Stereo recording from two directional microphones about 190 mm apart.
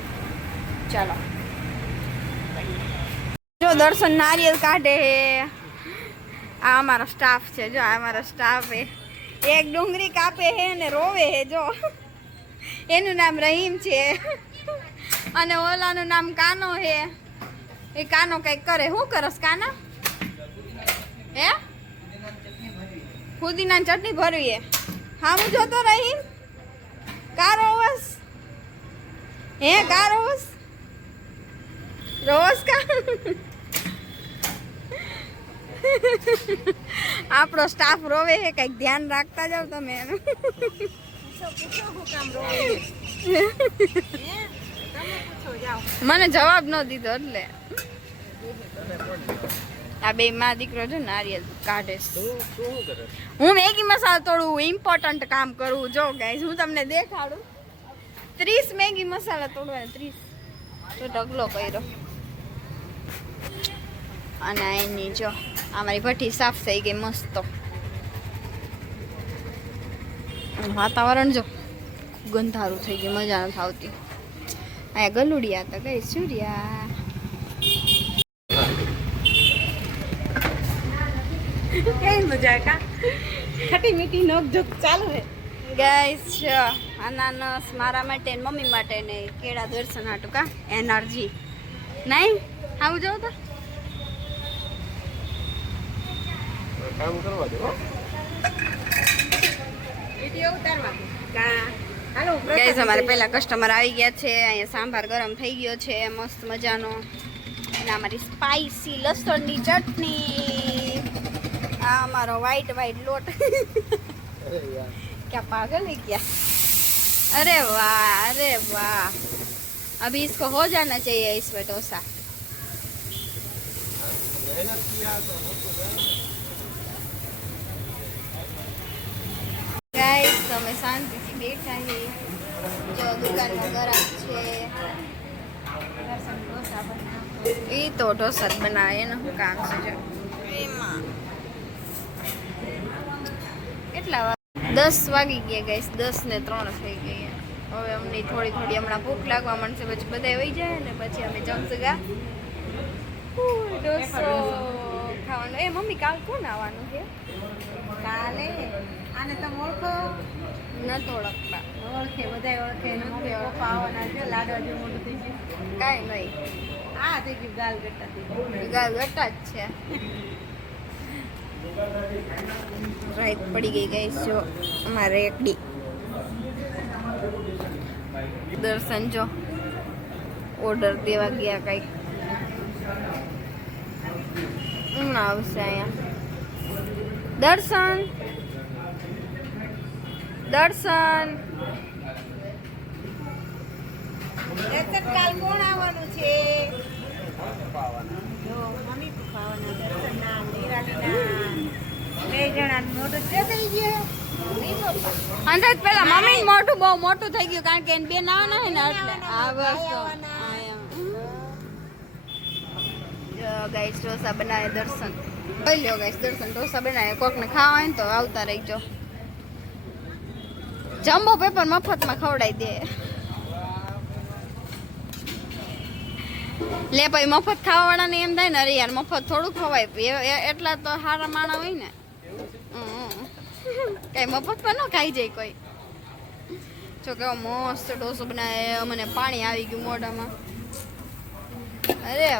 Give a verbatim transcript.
ચાલો જો દર્શન નારિયેલ કાઢે આ અમારો સ્ટાફ છે જો આ અમારો સ્ટાફ હે એક ડુંગળી કાપે હે ને રોવે હે જો એનું નામ રહીમ છે અને ઓલાનું નામ કાનો હે એ કાનો કઈક કરે શું કરસ કાના હે ફુદીનાની ચટણી ભરવી હે હા હું જોતો રહીમ કારો વસ હે કારો વસ રોજ કા આપણો સ્ટાફ રોવે હે કઈક ધ્યાન રાખતા જાવ તમે મને જવાબ ન દીધો એટલે આ બે માં દીકરો છે નારિયેલ કાઢે હું મેગી મસાલો તોડું ઇમ્પોર્ટન્ટ કામ કરું જો ગાઈસ હું તમને દેખાડું ત્રીસ મેગી મસાલા તોડવા ત્રીસ તો ઢગલો કર્યો અને એની જો અમારી ભઠ્ઠી સાફ થઈ ગઈ મસ્ત વાતાવરણ જો ગંધારું થઈ ગયું મજા નથી આવતી અહીંયા ગલુડિયા તો ગઈ સૂર્યા કઈ મજા કા ખટી મીઠી નોક જોક ચાલુ હે ગાઈસ અનાનસ મારા માટે ને મમ્મી માટે ને કેળા દર્શન હાટું કા એનર્જી નહીં આવું જાવ તો કામ કરવા દો વિડિયો ઉતારવા કા હાલો ગાઈસ અમારે પહેલા કસ્ટમર આવી ગયા છે અહીંયા સાંભાર ગરમ થઈ ગયો છે મસ્ત મજાનો અને અમારી સ્પાઈસી લસણની ચટણી આ અમારો વ્હાઈટ વ્હાઈટ લોટ અરે યાર क्या पागल है क्या अरे वाह अरे वाह अभी इसको हो जाना चाहिए इसमें डोसा गाइस तो मैं शांति से बैठा है जो दुकान में गरम છે डोसा बना ये तो डोसा बनाए ना काम से जो એમાં કેટલા દસ વાગી ગયા ગાઈસ દસ ને ત્રણ થઈ ગયા હવે અમને થોડી થોડી હમણાં ભૂખ લાગવા માંડશે પછી બધા વહી જાય ને પછી અમે જમસગા ડોસો ખાવાનું એ મમ્મી કાલ કોણ આવવાનું છે કાલે આને તમે ઓળખો નથી ઓળખતા ઓળખે બધા ઓળખે મમ્મી પપ્પા આવવાના છે લાડવા જેવું મોટું થઈ ગયું કાંઈ નહીં આ થઈ ગયું ગાલ ગટ્ટા ગાલ ગટ્ટા જ છે રાઈટ પડી ગઈ ગઈ જો અમારે એકડી દર્શન જો ઓર્ડર દેવા ગયા કઈક હમણાં આવશે અહીંયા દર્શન દર્શન કાલ કોણ આવવાનું છે જો મમ્મી પપ્પાના દર્શન ના બે જણા મોટું થઈ ગયું અંદર પેલા મમ્મી મોટું બહુ મોટું થઈ ગયું કારણ કે એને બે નાના હે ને એટલે આ વસ્તુ જો ગાઈસ ઢોસા બનાવે દર્શન લઈ લ્યો ગાઈસ દર્શન ઢોસા બનાવે કોકને ખાવા હોય ને તો આવતા રહીજો જમ્બો પેપર મફતમાં ખવડાવી દે લે ભાઈ મફત ખાવાવાળાને એમ થાય ને અરે યાર મફત થોડું ખવાય એટલા તો સારા માણા હોય ને કઈ મફત પણ ન ખાઈ જાય કોઈ જો કેવો મસ્ત ઢોસો બનાવે મને પાણી આવી ગયું મોઢામાં અરે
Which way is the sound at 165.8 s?
10° left (ahead or behind).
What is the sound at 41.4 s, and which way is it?
Speech, 20° right (ahead or behind).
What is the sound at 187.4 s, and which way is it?
Speech, 10° right (ahead or behind).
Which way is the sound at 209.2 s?
30° right (ahead or behind).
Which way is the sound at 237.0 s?
5° right (ahead or behind).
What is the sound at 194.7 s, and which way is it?
Speech, 45° right (ahead or behind).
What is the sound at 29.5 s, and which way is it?
A woman's voice, centre (ahead or behind).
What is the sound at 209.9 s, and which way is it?
Music, 30° right (ahead or behind).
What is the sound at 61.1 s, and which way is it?
Speech, centre (ahead or behind).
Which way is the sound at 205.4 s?
5° right (ahead or behind).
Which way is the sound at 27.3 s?
Centre (ahead or behind).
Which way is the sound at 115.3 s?
5° right (ahead or behind).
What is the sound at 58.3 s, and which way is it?
Speech, 5° left (ahead or behind).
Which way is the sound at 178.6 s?
Centre (ahead or behind).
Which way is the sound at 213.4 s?
10° left (ahead or behind).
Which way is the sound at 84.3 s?
40° right (ahead or behind).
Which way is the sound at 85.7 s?
5° left (ahead or behind).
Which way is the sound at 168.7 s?
5° left (ahead or behind).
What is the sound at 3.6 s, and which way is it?
A woman's voice, centre (ahead or behind).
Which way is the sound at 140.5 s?
30° right (ahead or behind).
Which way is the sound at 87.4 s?
10° left (ahead or behind).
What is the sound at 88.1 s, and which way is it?
A woman's voice, 5° left (ahead or behind).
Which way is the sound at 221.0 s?
10° left (ahead or behind).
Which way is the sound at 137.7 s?
25° right (ahead or behind).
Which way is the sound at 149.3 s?
Centre (ahead or behind).